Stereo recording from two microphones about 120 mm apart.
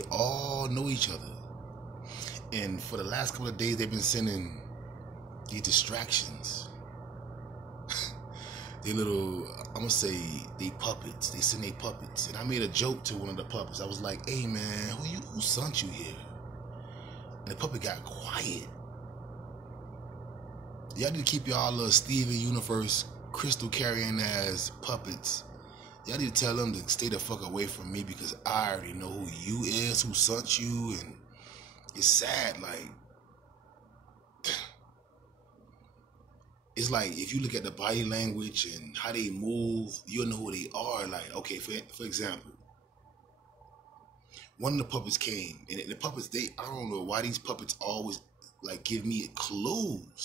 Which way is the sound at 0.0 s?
35° left (ahead or behind).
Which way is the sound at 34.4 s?
35° left (ahead or behind).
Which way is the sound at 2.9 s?
30° left (ahead or behind).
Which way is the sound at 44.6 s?
30° left (ahead or behind).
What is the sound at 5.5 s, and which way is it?
Speech, 35° left (ahead or behind).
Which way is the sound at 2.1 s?
30° left (ahead or behind).